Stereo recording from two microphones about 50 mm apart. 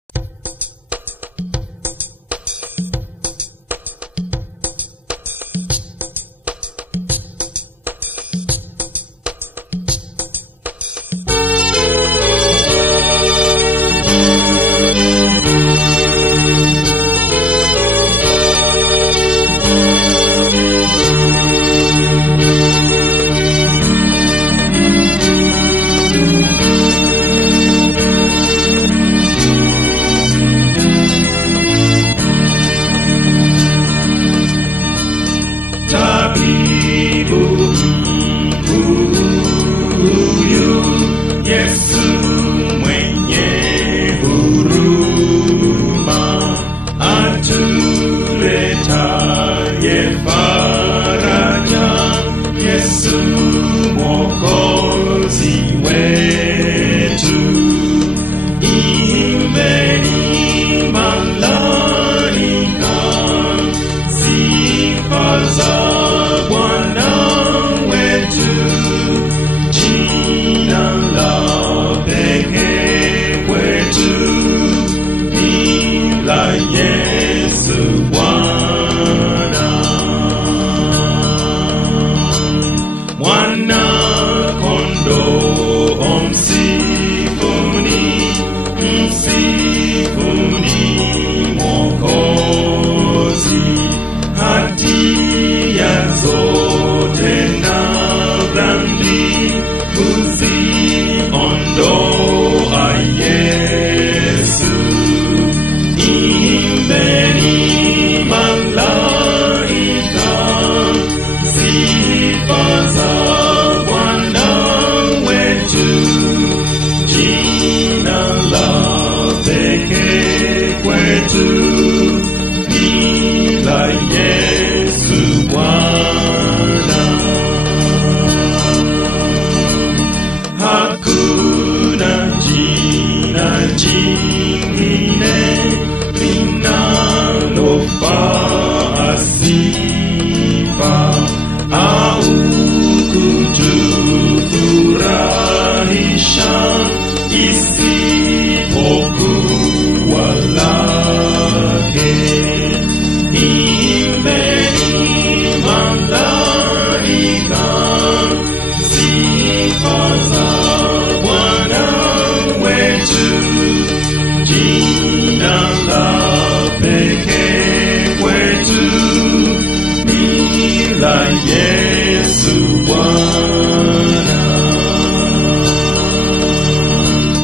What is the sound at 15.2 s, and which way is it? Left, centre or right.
Music, right.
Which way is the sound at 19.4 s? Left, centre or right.
Right.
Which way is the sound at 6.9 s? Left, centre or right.
Right.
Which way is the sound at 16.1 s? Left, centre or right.
Right.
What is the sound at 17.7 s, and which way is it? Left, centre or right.
Music, right.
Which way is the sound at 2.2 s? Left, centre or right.
Right.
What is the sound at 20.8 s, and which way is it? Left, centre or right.
Bagpipes, right.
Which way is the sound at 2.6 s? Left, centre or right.
Right.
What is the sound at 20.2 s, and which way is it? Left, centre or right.
Bagpipes, right.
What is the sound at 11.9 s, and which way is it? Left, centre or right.
Music, right.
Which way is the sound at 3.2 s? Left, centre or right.
Right.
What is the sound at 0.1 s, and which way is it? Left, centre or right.
Music, right.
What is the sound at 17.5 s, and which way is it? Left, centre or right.
Music, right.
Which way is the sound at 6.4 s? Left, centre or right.
Right.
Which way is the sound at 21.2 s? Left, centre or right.
Right.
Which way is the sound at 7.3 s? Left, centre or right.
Right.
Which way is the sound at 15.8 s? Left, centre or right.
Right.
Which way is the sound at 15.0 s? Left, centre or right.
Right.